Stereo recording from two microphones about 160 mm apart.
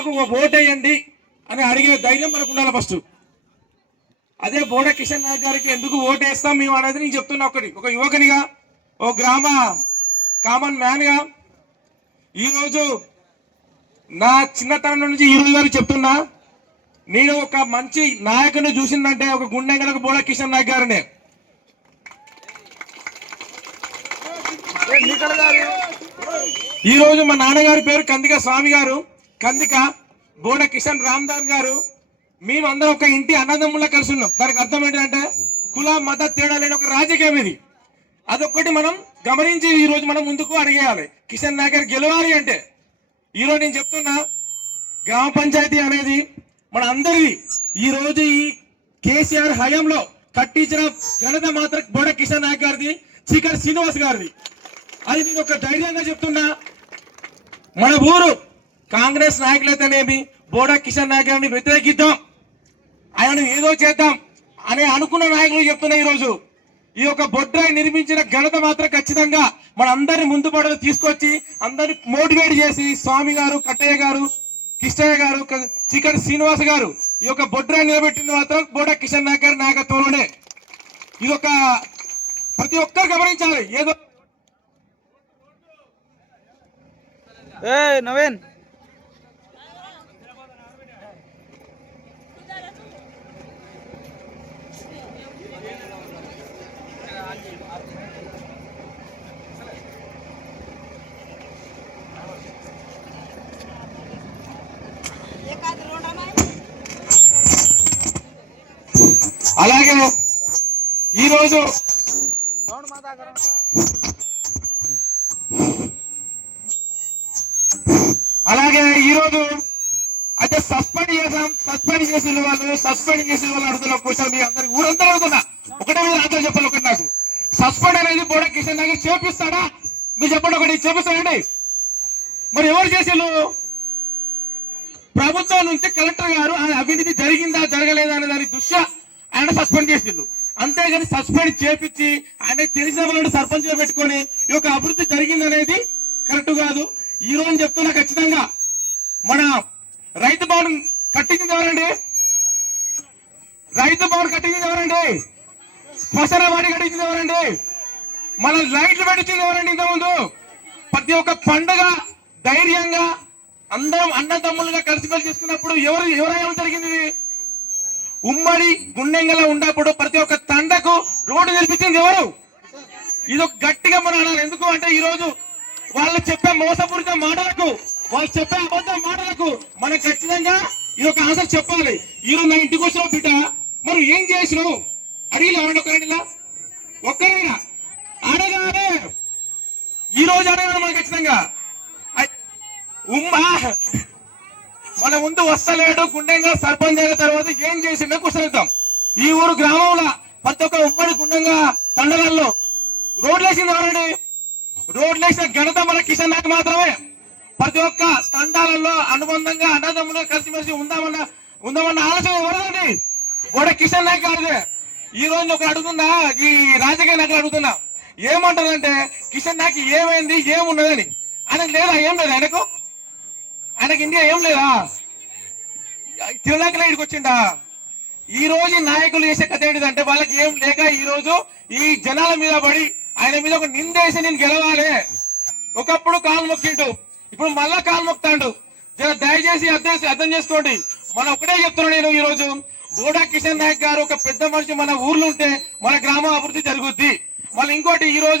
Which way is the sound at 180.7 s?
20° right (ahead or behind).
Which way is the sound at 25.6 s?
25° right (ahead or behind).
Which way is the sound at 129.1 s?
30° right (ahead or behind).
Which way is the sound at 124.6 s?
20° right (ahead or behind).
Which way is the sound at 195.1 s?
30° right (ahead or behind).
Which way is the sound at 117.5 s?
Centre (ahead or behind).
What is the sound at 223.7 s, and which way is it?
A man's voice, 15° right (ahead or behind).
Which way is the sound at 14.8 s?
15° right (ahead or behind).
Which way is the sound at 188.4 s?
25° right (ahead or behind).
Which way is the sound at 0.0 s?
25° right (ahead or behind).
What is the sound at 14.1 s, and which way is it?
A man's voice, 35° right (ahead or behind).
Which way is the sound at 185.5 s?
40° right (ahead or behind).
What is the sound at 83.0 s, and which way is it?
Speech, 20° right (ahead or behind).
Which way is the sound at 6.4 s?
30° right (ahead or behind).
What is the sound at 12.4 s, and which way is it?
Speech, 30° right (ahead or behind).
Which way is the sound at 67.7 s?
20° right (ahead or behind).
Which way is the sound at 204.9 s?
30° right (ahead or behind).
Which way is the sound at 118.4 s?
25° right (ahead or behind).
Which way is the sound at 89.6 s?
35° left (ahead or behind).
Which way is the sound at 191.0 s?
10° right (ahead or behind).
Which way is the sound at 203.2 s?
30° right (ahead or behind).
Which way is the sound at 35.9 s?
35° right (ahead or behind).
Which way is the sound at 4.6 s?
20° right (ahead or behind).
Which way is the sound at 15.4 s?
30° right (ahead or behind).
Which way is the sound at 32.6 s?
30° right (ahead or behind).